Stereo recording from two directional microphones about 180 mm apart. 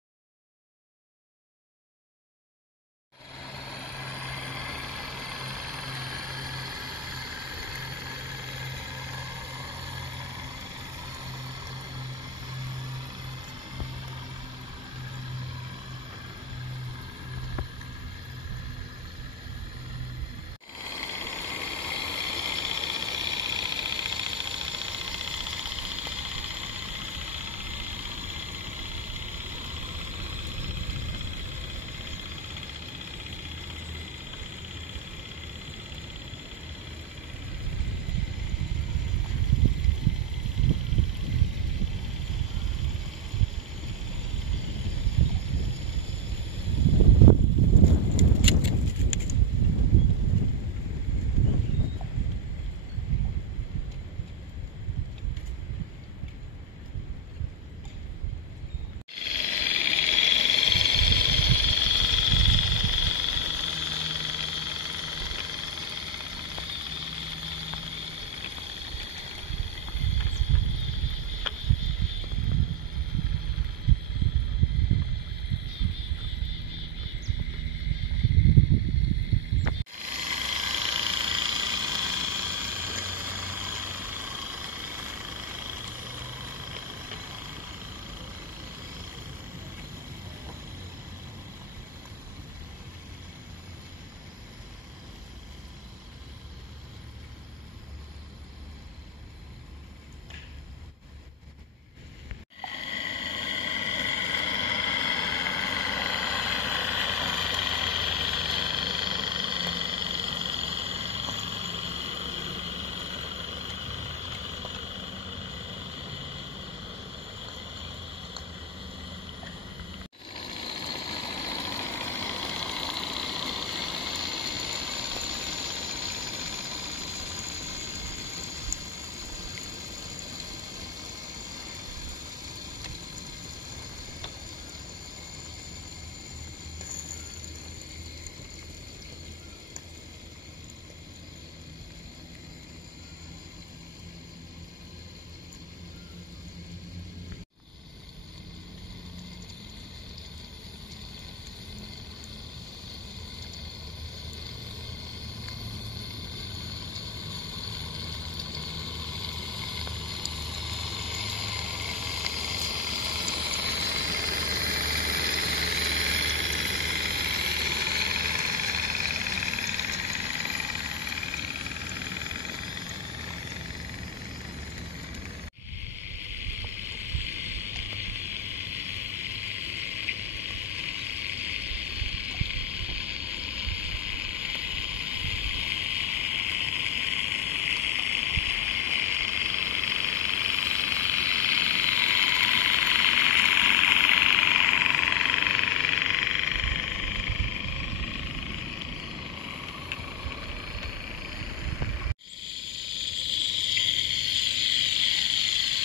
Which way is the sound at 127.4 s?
15° right (ahead or behind).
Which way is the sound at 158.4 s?
5° left (ahead or behind).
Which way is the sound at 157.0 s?
10° left (ahead or behind).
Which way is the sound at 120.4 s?
25° left (ahead or behind).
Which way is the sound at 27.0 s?
10° right (ahead or behind).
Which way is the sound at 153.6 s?
5° left (ahead or behind).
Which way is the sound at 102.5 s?
30° left (ahead or behind).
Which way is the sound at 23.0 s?
20° right (ahead or behind).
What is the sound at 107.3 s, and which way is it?
Vehicle, centre (ahead or behind).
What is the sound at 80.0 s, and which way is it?
Vehicle, 40° right (ahead or behind).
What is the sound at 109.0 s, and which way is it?
Vehicle, 25° right (ahead or behind).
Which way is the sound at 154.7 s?
10° left (ahead or behind).